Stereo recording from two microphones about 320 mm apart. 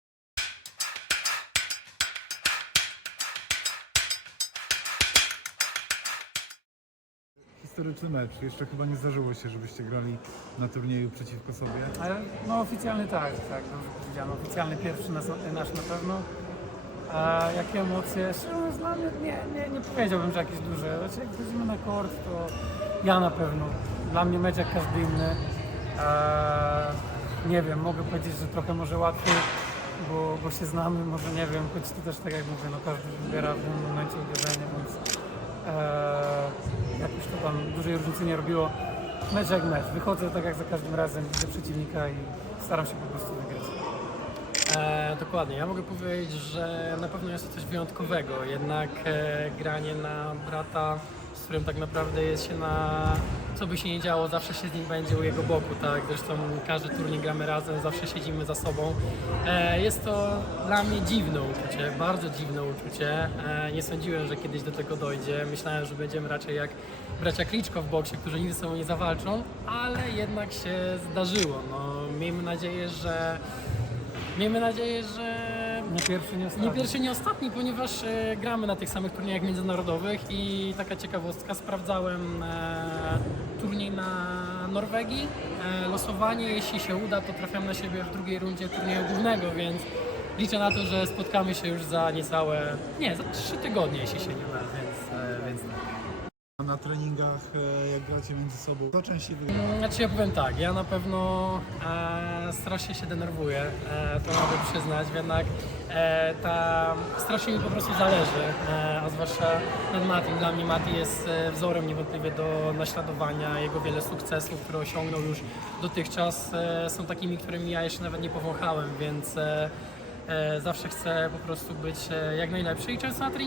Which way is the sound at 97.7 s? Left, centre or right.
Right.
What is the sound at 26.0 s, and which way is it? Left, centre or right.
Speech, centre.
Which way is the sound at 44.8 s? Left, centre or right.
Centre.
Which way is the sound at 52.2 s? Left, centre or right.
Centre.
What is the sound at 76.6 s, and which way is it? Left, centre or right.
Speech, centre.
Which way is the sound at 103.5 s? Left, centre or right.
Centre.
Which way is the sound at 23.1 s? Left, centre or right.
Centre.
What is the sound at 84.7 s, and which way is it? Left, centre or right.
Speech, centre.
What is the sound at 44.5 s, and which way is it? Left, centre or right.
Camera, left.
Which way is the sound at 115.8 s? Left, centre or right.
Centre.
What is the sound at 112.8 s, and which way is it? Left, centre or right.
Speech, centre.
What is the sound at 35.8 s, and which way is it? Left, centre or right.
Speech, centre.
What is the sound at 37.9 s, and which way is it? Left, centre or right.
A man's voice, centre.